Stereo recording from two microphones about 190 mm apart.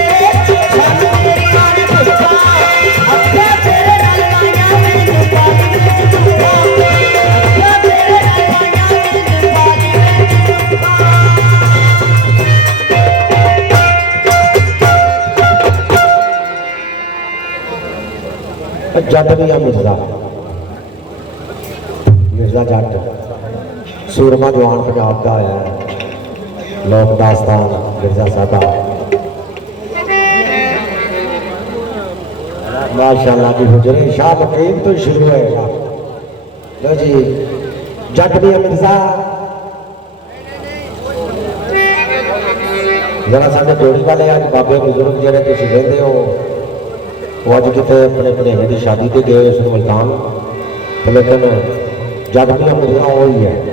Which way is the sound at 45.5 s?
40° left (ahead or behind).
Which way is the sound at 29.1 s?
40° left (ahead or behind).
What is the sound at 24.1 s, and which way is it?
A man's voice, 40° left (ahead or behind).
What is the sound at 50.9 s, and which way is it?
A man's voice, 40° left (ahead or behind).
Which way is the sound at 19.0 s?
40° left (ahead or behind).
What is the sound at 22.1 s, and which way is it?
Music, 40° left (ahead or behind).